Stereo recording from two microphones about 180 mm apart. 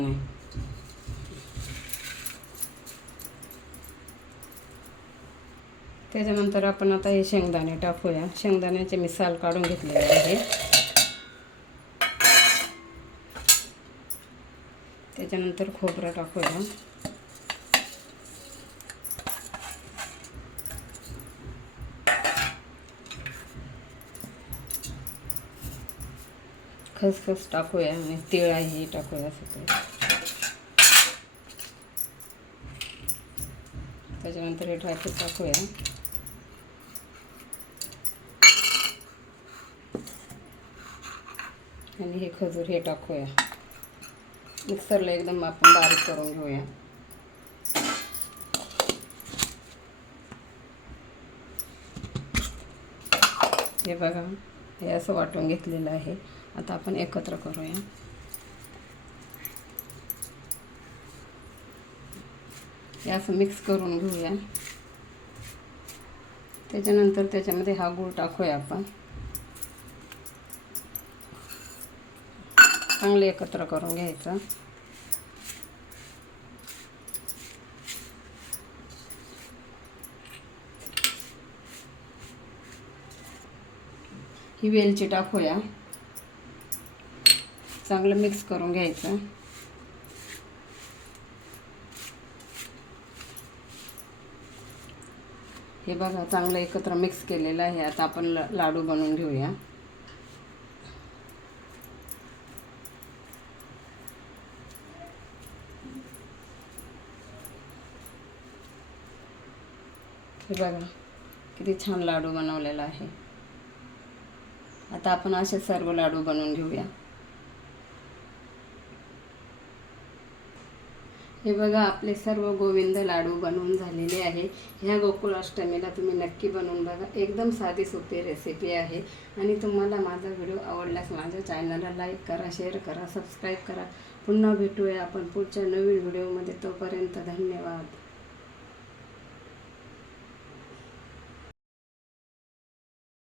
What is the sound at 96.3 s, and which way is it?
Speech, 20° left (ahead or behind).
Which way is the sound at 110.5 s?
30° left (ahead or behind).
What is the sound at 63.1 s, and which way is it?
Speech, 30° left (ahead or behind).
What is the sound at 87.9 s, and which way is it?
A woman's voice, 35° left (ahead or behind).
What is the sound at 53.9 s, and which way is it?
Speech, 30° left (ahead or behind).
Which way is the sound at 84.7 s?
40° left (ahead or behind).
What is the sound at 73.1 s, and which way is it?
Speech, 25° left (ahead or behind).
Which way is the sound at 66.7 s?
15° left (ahead or behind).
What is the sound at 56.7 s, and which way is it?
Speech, 30° left (ahead or behind).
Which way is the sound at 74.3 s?
15° left (ahead or behind).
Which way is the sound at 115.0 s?
30° left (ahead or behind).